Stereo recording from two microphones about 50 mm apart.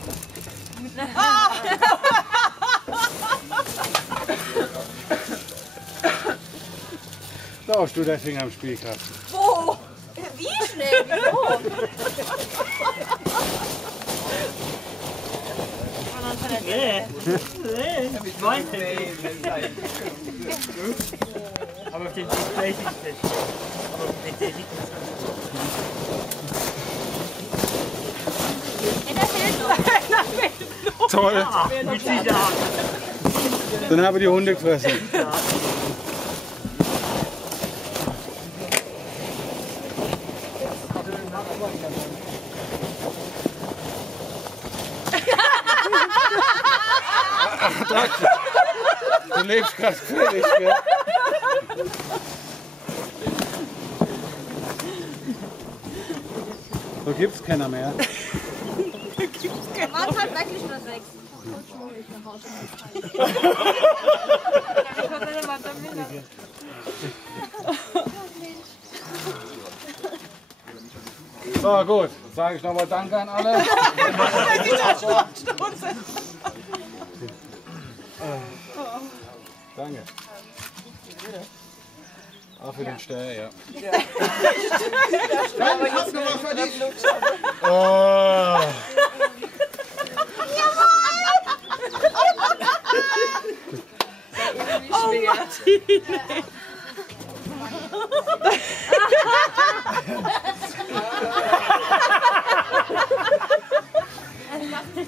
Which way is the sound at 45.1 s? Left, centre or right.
Left.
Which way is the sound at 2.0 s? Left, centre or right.
Centre.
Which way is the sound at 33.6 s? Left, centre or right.
Centre.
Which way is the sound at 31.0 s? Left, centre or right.
Centre.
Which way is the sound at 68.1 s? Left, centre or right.
Centre.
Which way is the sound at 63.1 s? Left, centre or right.
Centre.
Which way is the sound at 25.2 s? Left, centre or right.
Centre.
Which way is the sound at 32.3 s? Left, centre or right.
Centre.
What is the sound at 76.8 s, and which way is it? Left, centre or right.
Roaring cats, left.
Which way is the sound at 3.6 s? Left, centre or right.
Centre.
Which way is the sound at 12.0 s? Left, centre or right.
Centre.